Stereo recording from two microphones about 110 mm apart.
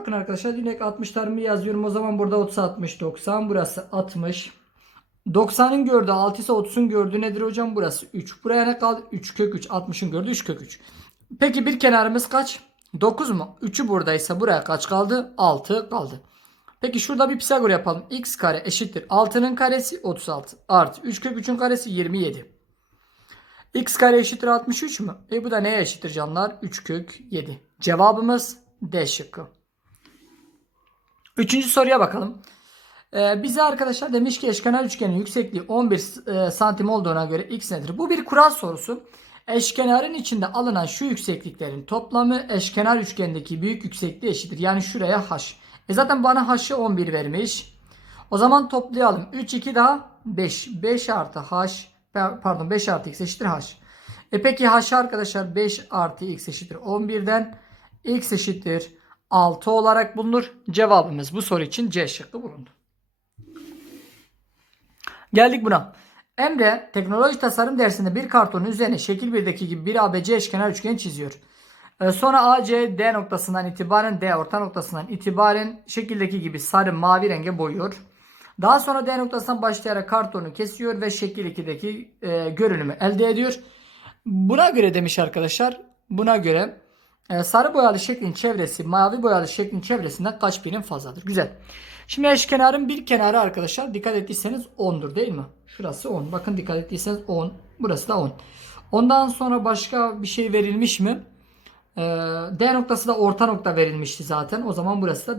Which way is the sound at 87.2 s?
35° right (ahead or behind).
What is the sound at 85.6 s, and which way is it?
Speech, 80° right.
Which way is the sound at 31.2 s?
10° right (ahead or behind).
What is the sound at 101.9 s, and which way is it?
Speech, 70° right (ahead or behind).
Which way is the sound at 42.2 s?
40° right (ahead or behind).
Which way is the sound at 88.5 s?
35° right (ahead or behind).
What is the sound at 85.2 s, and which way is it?
Speech, 90° right.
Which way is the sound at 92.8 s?
75° right (ahead or behind).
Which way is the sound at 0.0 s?
70° right (ahead or behind).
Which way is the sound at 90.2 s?
55° right (ahead or behind).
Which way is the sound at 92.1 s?
5° right (ahead or behind).